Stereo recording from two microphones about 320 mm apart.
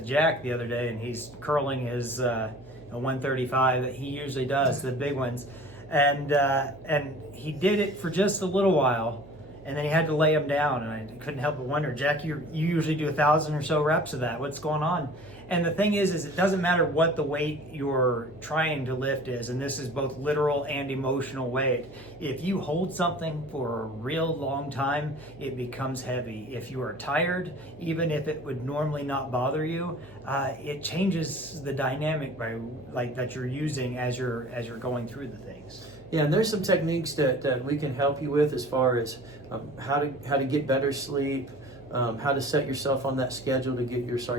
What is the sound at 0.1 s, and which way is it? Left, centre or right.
Speech, centre.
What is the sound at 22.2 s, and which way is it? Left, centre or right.
Speech, centre.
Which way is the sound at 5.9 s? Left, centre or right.
Centre.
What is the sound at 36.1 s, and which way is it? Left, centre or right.
Speech, centre.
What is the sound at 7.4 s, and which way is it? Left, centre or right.
Speech, centre.